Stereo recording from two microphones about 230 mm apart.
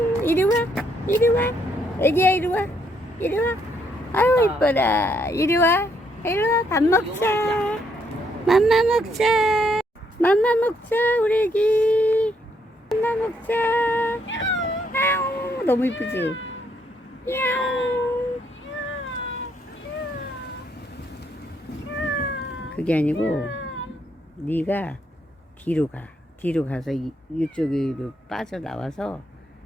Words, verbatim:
ഇരുപ ഇരുപ വലിയ ഇരുപ ഇരുപ അയ്യോ ഇപ്പരാ ഇരുപ ഇരുപ 밥 먹자 맘마 먹자 맘마 먹자 우리 애기 맘마 먹자 야옹 너무 이쁘지 야옹 그게 아니고 네가 뒤로 가 뒤로 가서 이, 이쪽으로 빠져나와서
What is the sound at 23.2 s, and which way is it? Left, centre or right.
Cat, left.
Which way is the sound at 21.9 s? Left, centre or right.
Left.